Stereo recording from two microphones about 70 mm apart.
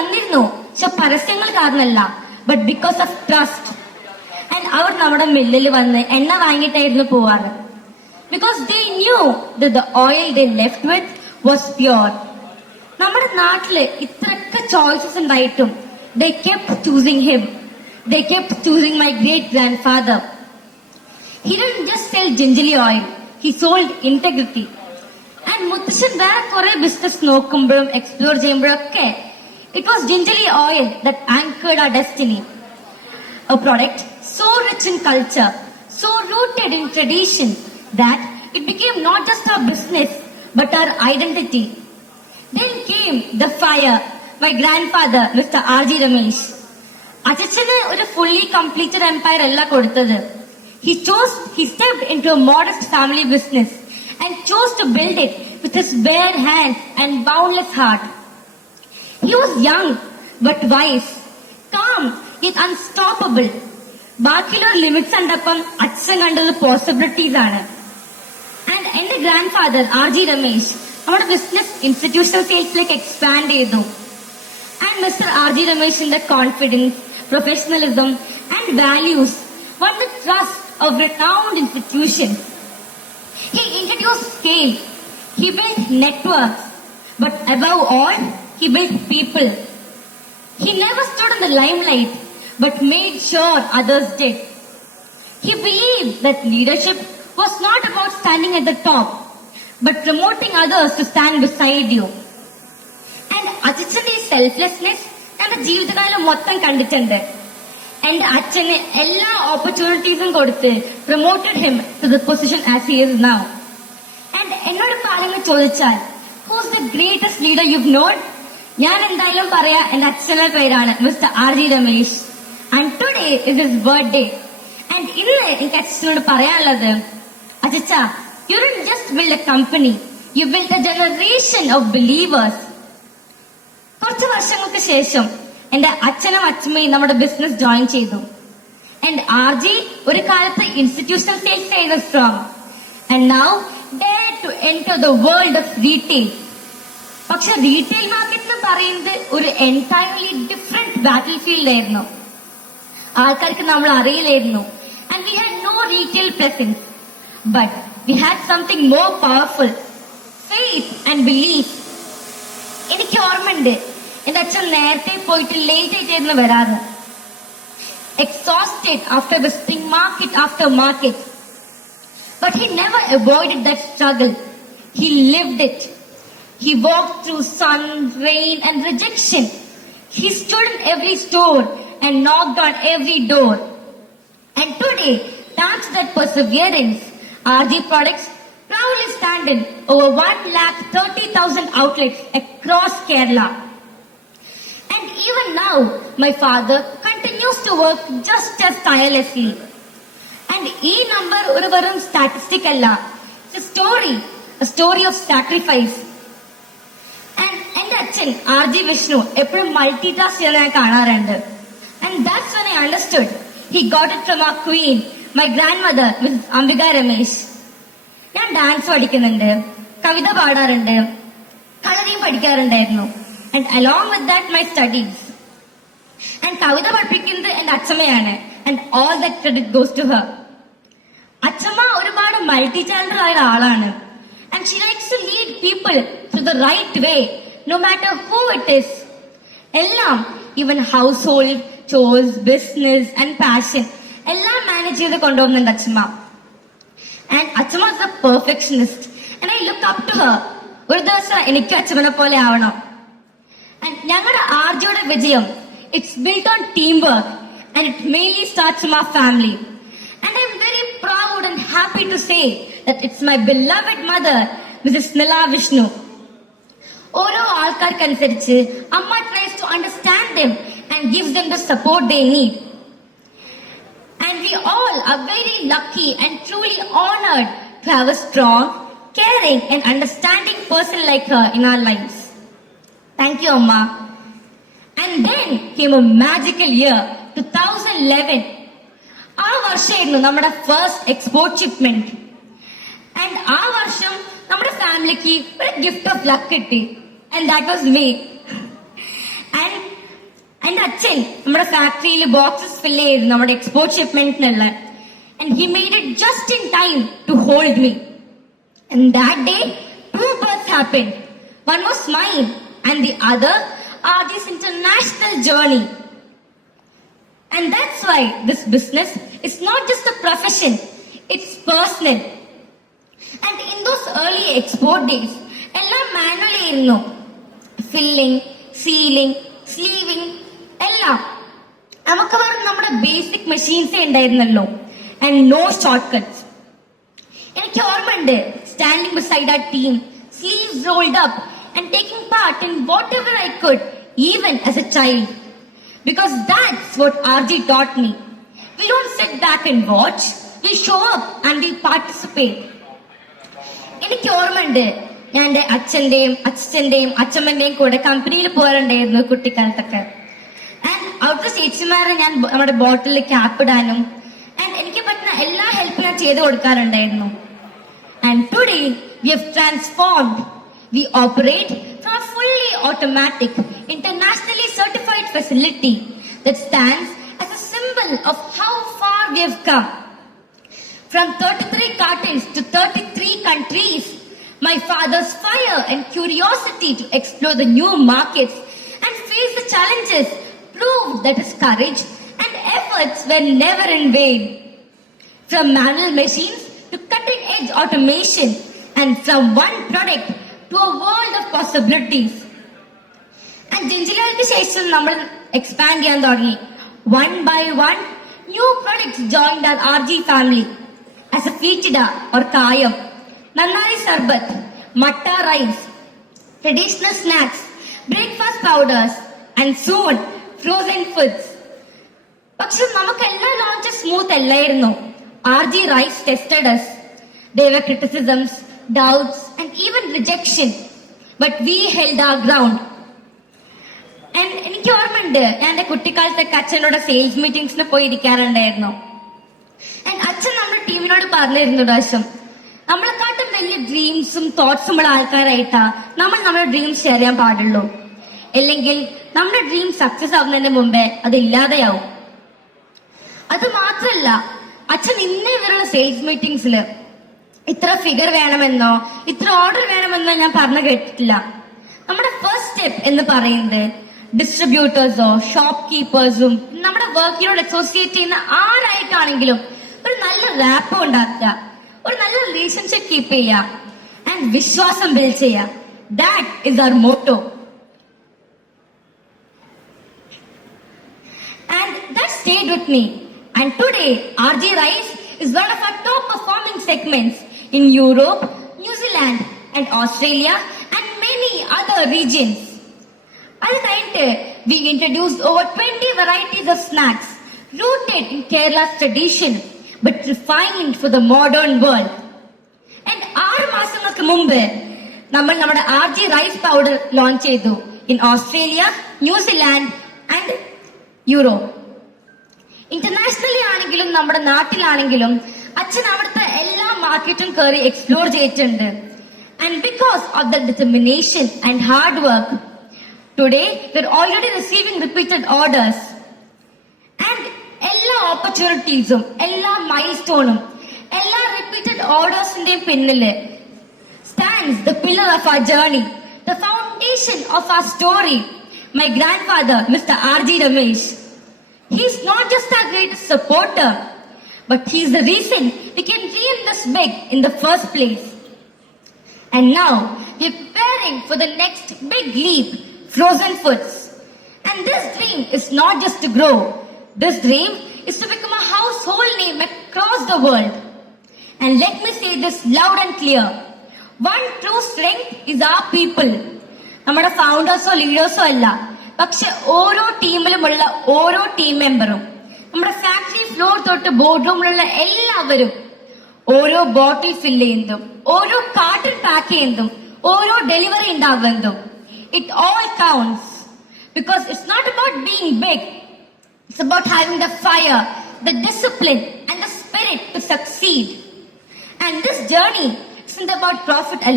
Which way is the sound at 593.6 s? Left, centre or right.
Left.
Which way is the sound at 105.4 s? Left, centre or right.
Right.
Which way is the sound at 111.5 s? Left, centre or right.
Right.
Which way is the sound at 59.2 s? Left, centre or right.
Right.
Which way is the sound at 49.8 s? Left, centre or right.
Right.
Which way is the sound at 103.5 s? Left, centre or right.
Left.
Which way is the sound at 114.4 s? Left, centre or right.
Left.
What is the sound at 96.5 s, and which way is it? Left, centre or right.
A woman's voice, left.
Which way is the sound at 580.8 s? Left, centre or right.
Left.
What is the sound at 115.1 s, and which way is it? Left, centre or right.
A woman's voice, left.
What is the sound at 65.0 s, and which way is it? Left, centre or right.
Speech, right.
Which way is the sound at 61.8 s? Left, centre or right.
Left.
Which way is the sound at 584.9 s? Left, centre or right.
Left.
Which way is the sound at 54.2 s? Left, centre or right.
Left.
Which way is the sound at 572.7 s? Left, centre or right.
Left.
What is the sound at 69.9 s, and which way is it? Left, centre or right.
A woman's voice, left.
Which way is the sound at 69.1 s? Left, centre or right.
Right.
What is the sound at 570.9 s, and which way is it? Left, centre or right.
A woman's voice, left.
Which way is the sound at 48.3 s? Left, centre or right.
Left.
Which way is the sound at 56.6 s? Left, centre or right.
Left.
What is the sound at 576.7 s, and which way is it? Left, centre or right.
A woman's voice, left.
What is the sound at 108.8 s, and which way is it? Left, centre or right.
A woman's voice, left.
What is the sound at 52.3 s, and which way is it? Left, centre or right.
A woman's voice, left.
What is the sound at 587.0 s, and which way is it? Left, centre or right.
Speech, right.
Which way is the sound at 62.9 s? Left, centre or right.
Left.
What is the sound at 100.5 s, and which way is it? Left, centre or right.
A woman's voice, right.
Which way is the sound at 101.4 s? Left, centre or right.
Left.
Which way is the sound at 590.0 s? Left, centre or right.
Left.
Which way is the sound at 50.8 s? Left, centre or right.
Left.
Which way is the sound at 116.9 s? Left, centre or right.
Left.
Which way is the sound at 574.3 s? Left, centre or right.
Left.